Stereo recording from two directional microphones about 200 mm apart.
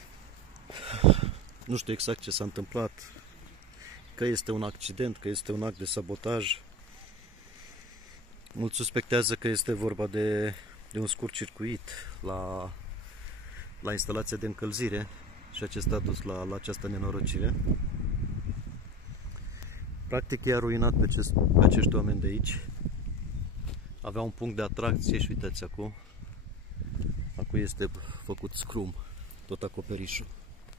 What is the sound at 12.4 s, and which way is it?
Speech, 10° right (ahead or behind).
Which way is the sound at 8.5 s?
30° right (ahead or behind).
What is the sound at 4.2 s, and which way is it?
Speech, 20° right (ahead or behind).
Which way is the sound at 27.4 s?
5° right (ahead or behind).